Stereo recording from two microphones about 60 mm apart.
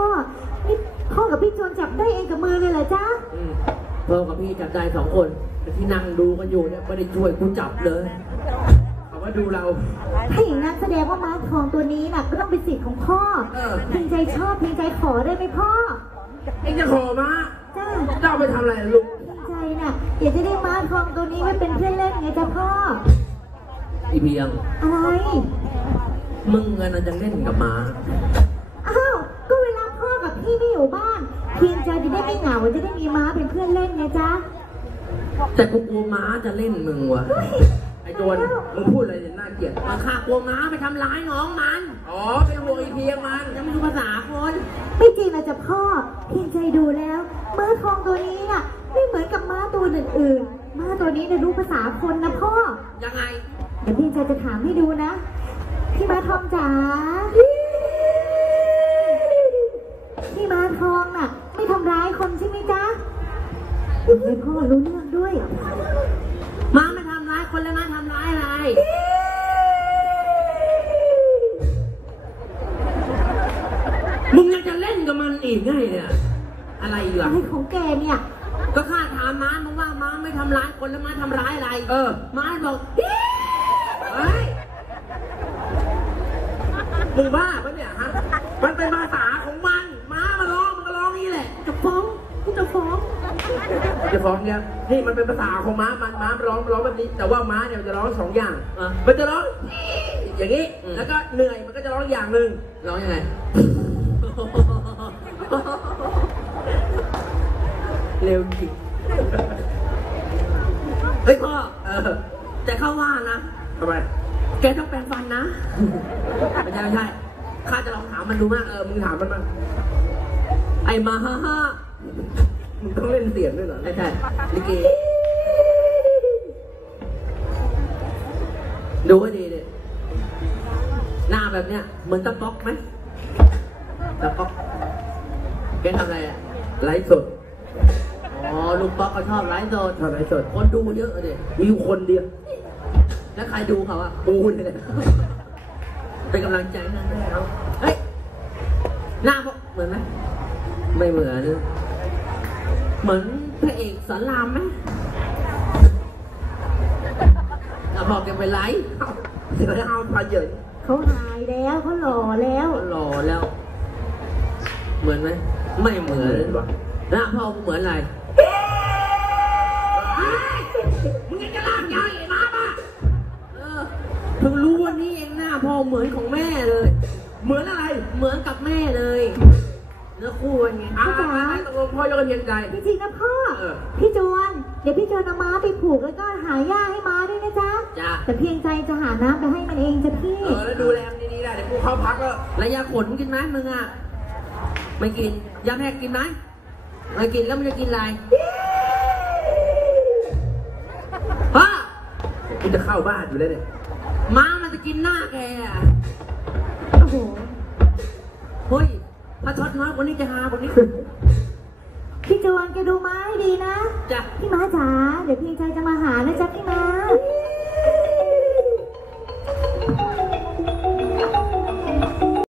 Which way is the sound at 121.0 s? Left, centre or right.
Left.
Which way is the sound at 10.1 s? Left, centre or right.
Left.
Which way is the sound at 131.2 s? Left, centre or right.
Left.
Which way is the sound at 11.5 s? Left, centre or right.
Left.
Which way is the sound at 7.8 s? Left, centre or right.
Left.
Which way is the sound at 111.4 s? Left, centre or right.
Left.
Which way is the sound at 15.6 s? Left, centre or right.
Left.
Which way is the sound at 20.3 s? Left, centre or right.
Left.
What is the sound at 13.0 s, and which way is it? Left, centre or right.
Speech, left.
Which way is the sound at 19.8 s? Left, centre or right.
Right.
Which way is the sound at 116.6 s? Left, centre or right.
Left.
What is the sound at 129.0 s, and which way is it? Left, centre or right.
A man's voice, left.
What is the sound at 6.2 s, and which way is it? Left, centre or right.
A woman's voice, left.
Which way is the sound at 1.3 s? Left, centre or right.
Left.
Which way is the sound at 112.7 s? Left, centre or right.
Left.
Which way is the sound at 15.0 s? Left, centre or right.
Left.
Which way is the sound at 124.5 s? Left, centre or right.
Right.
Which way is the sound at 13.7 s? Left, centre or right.
Left.